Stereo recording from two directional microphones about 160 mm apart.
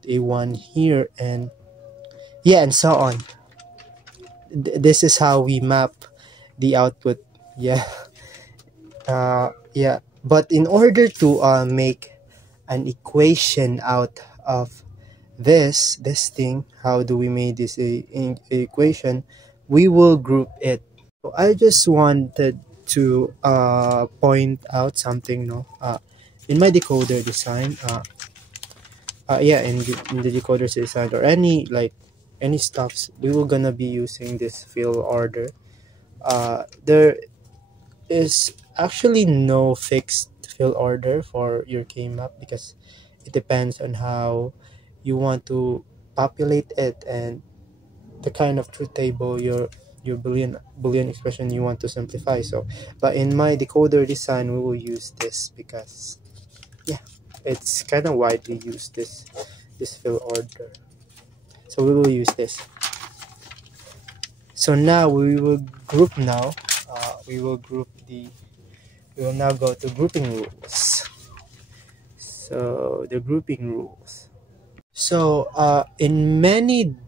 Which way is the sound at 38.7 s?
30° right (ahead or behind).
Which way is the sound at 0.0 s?
30° right (ahead or behind).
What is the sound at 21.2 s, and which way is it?
Speech, 20° right (ahead or behind).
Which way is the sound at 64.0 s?
25° right (ahead or behind).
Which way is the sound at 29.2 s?
35° right (ahead or behind).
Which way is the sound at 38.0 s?
30° right (ahead or behind).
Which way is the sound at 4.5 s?
30° right (ahead or behind).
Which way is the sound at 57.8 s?
20° right (ahead or behind).